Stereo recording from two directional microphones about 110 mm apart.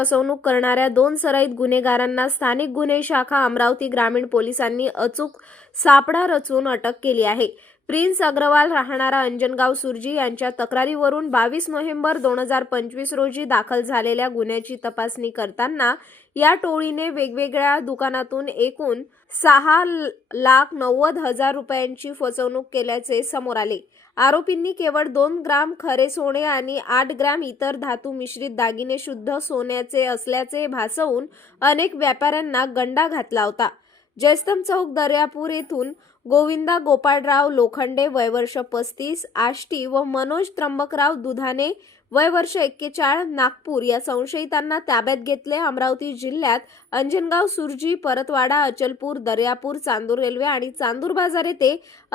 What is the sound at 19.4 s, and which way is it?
A woman's voice, 25° left (ahead or behind).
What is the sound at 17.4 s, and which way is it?
Speech, 20° left (ahead or behind).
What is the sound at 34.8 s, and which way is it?
A woman's voice, 30° left (ahead or behind).